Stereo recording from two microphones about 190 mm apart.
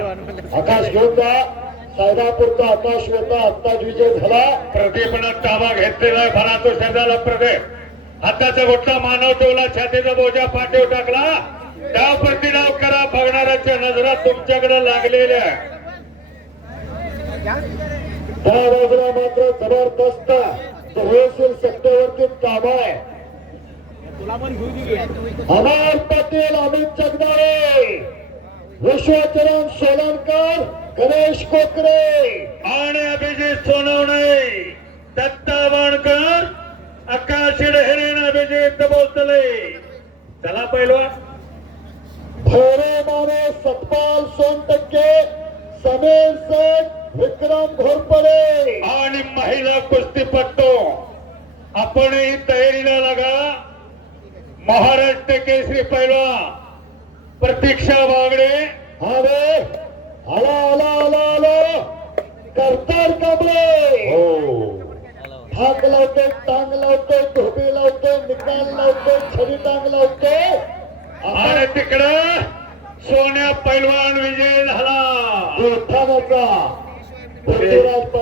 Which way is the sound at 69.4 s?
45° right (ahead or behind).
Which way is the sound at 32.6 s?
40° right (ahead or behind).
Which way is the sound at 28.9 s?
45° right (ahead or behind).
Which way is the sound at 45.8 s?
40° right (ahead or behind).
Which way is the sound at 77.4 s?
45° right (ahead or behind).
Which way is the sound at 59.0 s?
45° right (ahead or behind).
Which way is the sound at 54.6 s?
45° right (ahead or behind).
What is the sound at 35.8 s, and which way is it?
A man's voice, 40° right (ahead or behind).